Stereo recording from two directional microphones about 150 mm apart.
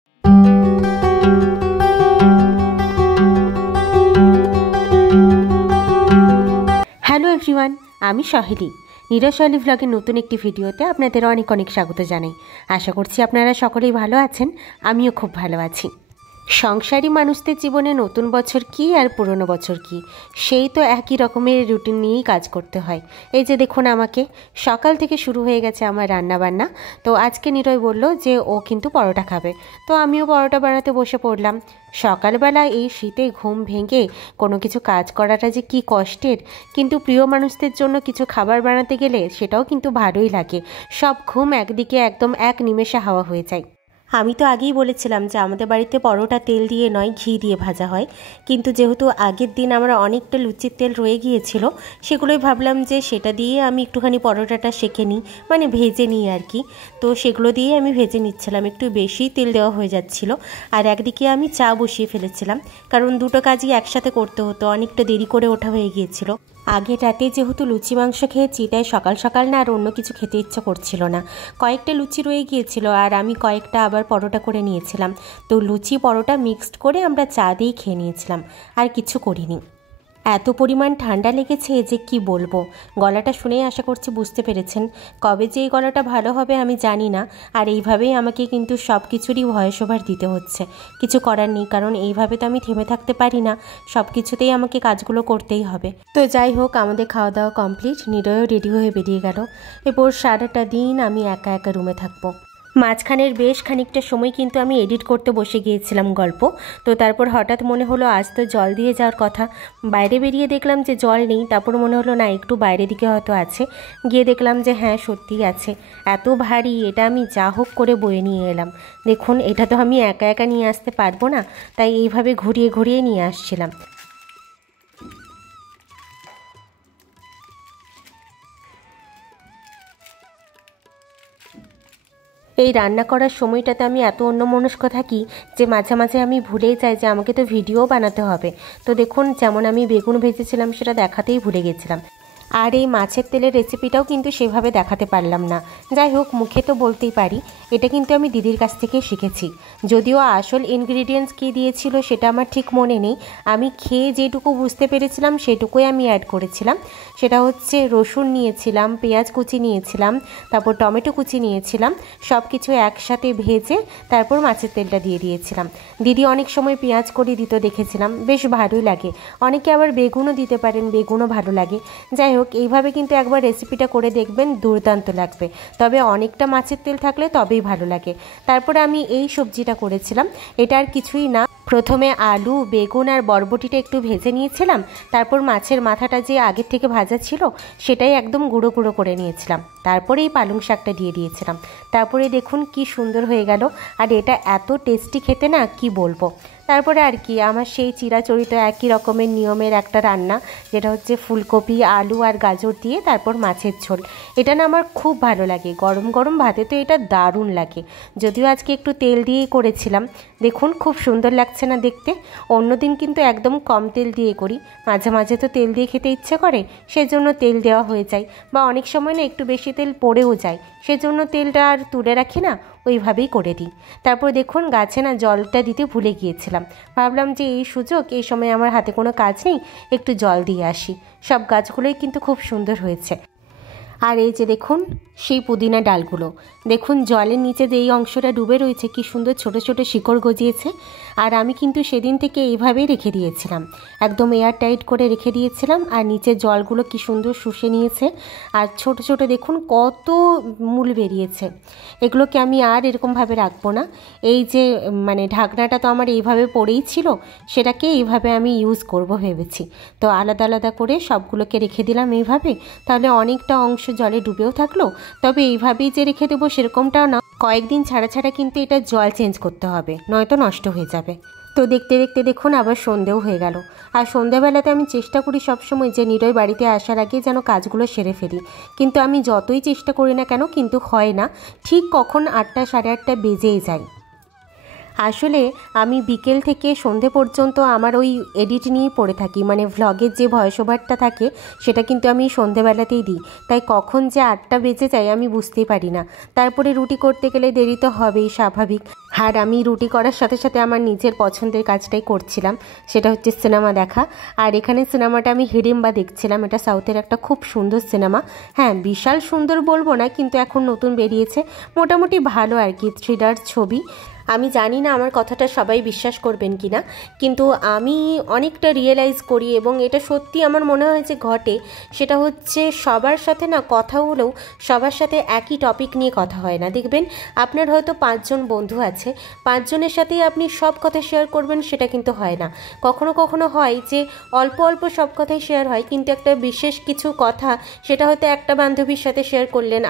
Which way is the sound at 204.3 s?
35° right (ahead or behind).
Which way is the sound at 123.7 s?
Centre (ahead or behind).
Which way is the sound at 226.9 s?
35° right (ahead or behind).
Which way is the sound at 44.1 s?
45° right (ahead or behind).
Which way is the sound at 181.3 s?
35° right (ahead or behind).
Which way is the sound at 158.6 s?
35° right (ahead or behind).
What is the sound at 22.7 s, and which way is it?
A woman's voice, 35° right (ahead or behind).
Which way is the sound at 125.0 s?
Centre (ahead or behind).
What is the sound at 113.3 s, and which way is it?
A woman's voice, 45° right (ahead or behind).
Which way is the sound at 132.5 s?
30° right (ahead or behind).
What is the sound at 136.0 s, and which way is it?
A woman's voice, 25° right (ahead or behind).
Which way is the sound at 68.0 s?
40° right (ahead or behind).